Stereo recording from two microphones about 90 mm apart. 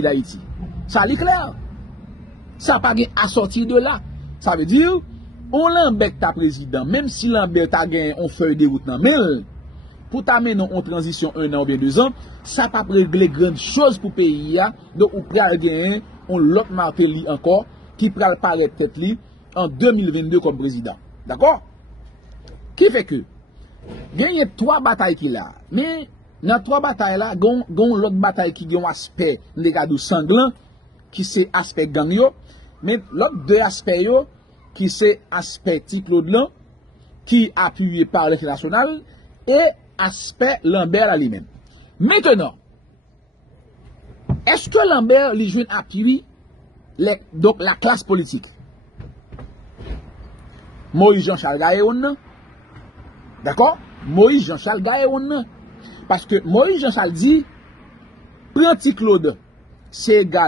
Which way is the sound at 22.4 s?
45° left (ahead or behind).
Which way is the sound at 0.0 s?
40° left (ahead or behind).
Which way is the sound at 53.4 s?
40° left (ahead or behind).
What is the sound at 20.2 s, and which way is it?
Speech, 60° left (ahead or behind).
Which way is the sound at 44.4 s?
50° left (ahead or behind).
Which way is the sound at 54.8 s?
60° left (ahead or behind).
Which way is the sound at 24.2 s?
55° left (ahead or behind).